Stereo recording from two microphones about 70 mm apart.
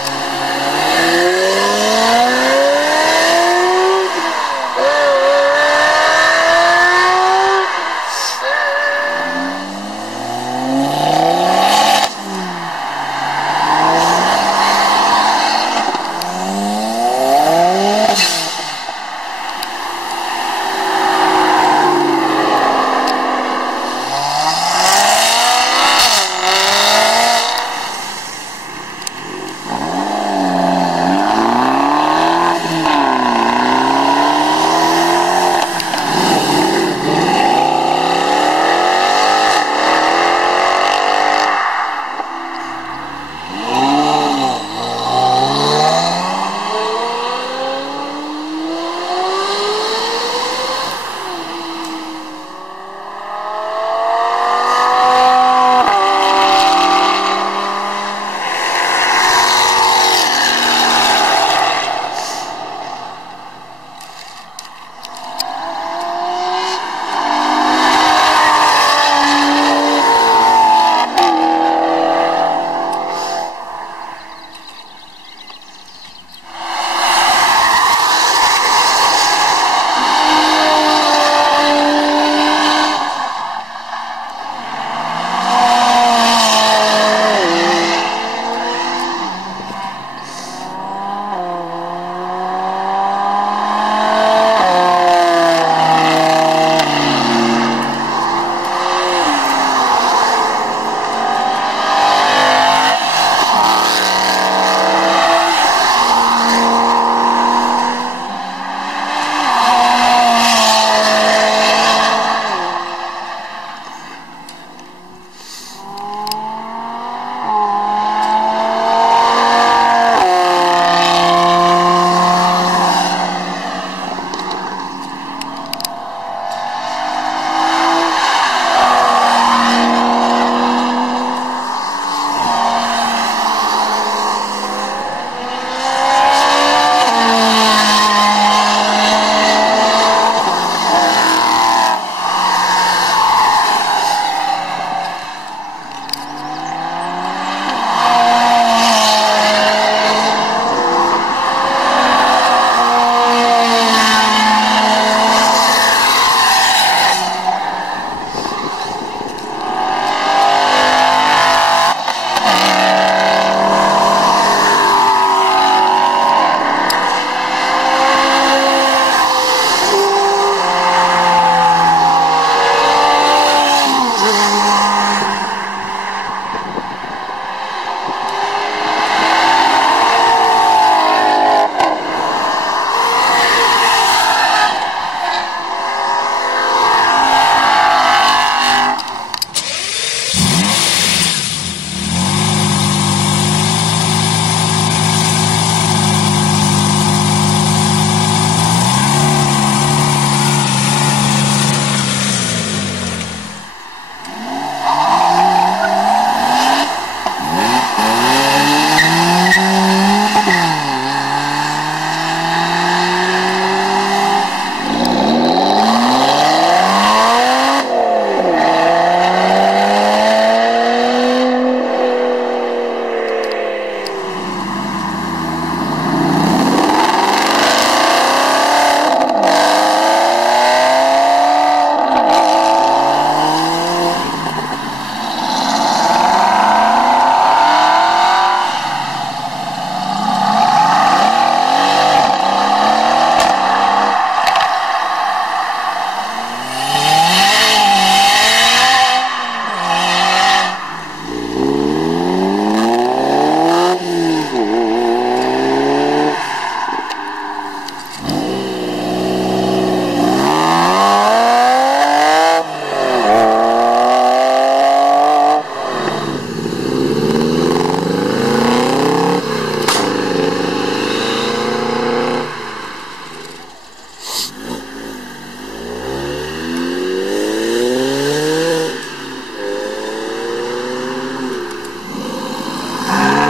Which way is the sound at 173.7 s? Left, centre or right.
Right.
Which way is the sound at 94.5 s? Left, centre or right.
Centre.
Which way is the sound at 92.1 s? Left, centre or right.
Centre.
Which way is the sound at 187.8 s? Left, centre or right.
Centre.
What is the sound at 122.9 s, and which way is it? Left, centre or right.
Vehicle, left.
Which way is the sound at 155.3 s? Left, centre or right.
Left.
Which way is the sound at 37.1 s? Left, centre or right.
Centre.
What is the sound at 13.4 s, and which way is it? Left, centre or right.
Vehicle, centre.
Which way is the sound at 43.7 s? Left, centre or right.
Centre.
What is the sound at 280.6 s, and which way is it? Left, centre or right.
Vehicle, centre.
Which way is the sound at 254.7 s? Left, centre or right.
Left.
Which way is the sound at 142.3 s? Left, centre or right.
Left.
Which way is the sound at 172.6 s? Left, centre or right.
Centre.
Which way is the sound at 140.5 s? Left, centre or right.
Left.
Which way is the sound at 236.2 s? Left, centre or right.
Centre.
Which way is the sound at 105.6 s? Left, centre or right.
Right.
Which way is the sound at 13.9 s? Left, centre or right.
Right.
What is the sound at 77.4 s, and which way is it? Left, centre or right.
Vehicle, right.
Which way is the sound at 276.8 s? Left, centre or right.
Centre.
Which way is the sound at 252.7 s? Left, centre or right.
Centre.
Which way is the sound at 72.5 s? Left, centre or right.
Right.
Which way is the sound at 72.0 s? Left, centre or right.
Right.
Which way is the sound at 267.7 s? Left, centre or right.
Right.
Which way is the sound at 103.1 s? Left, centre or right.
Right.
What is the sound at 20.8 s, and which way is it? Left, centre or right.
Vehicle, centre.